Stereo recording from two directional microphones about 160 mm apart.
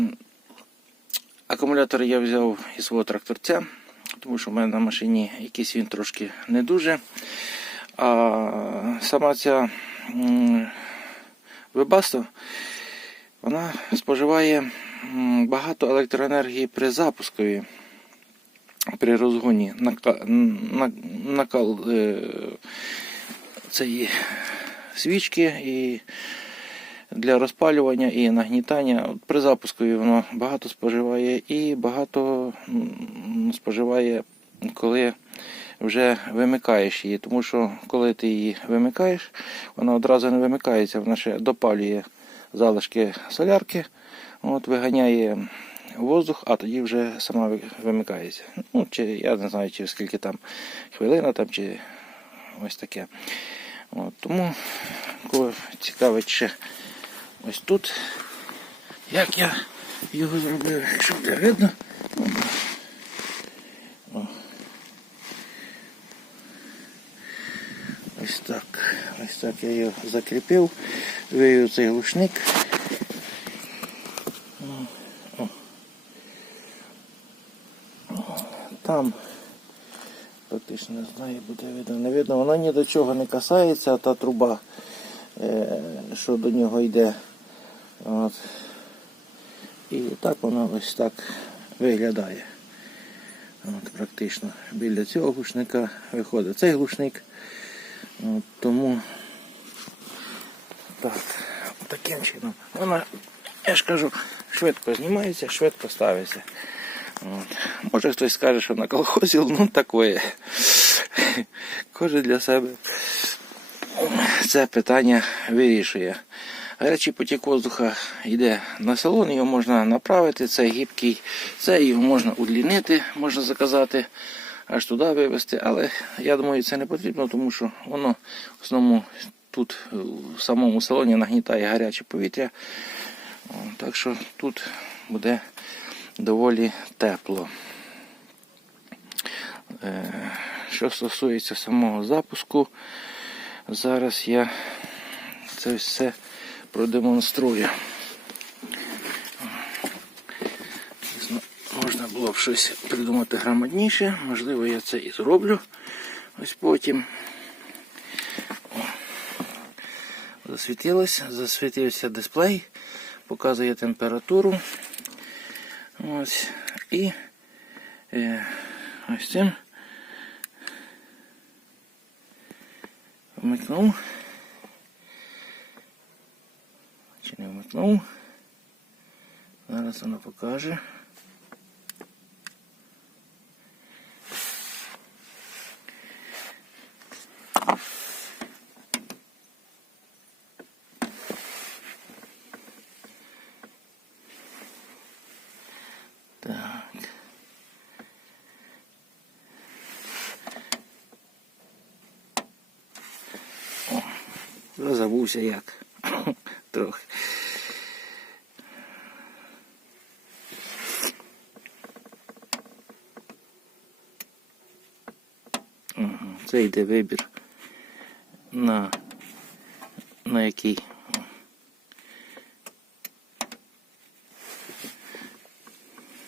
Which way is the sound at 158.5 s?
Centre (ahead or behind).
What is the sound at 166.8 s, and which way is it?
Speech, 15° right (ahead or behind).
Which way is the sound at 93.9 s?
Centre (ahead or behind).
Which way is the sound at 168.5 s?
Centre (ahead or behind).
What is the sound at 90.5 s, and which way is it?
Speech, 5° left (ahead or behind).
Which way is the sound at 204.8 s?
20° right (ahead or behind).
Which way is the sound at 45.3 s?
Centre (ahead or behind).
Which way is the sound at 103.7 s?
Centre (ahead or behind).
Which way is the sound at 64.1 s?
20° left (ahead or behind).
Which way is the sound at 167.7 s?
20° right (ahead or behind).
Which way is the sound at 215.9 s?
15° right (ahead or behind).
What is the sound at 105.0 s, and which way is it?
Speech, centre (ahead or behind).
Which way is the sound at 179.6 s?
20° right (ahead or behind).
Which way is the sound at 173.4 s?
15° right (ahead or behind).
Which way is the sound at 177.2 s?
20° right (ahead or behind).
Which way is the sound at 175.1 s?
20° right (ahead or behind).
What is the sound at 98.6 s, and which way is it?
Speech, centre (ahead or behind).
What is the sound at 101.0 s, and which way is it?
Speech, 25° right (ahead or behind).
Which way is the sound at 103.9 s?
20° right (ahead or behind).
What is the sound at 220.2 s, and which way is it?
Tick-tock, 20° right (ahead or behind).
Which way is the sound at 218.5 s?
15° right (ahead or behind).